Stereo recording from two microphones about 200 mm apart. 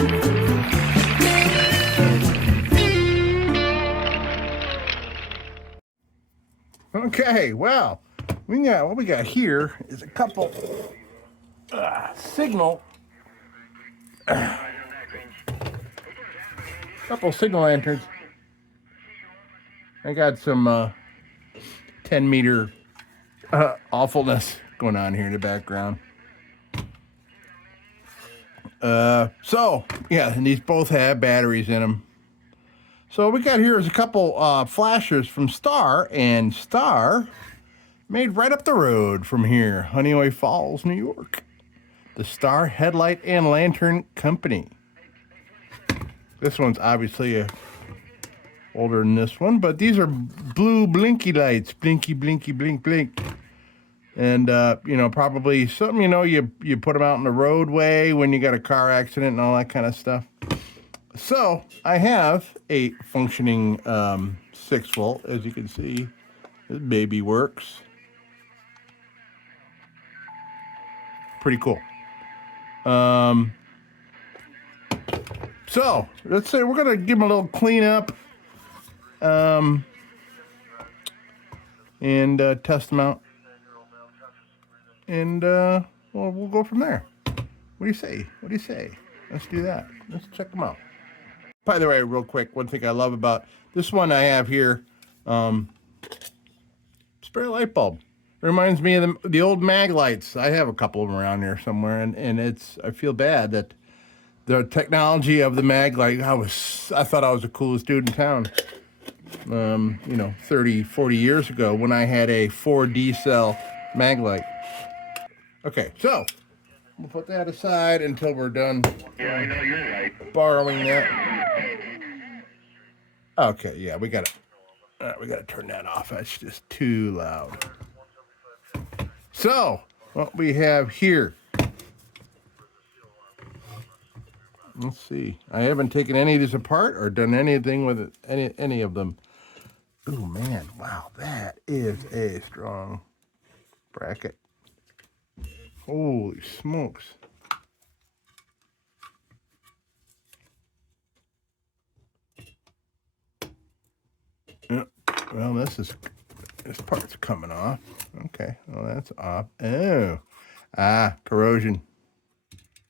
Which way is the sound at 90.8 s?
50° right (ahead or behind).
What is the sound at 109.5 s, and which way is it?
Speech, 45° left (ahead or behind).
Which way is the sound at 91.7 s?
35° left (ahead or behind).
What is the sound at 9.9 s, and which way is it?
Speech, 35° right (ahead or behind).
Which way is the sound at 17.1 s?
25° left (ahead or behind).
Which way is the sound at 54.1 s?
45° left (ahead or behind).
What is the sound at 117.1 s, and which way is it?
Speech, 45° left (ahead or behind).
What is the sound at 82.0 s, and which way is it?
Speech, 40° left (ahead or behind).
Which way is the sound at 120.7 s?
45° right (ahead or behind).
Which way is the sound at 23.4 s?
10° left (ahead or behind).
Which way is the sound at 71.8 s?
45° right (ahead or behind).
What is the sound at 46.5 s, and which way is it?
Speech, 45° left (ahead or behind).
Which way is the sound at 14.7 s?
45° right (ahead or behind).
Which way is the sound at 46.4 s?
45° left (ahead or behind).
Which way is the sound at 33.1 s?
35° left (ahead or behind).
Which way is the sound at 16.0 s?
50° right (ahead or behind).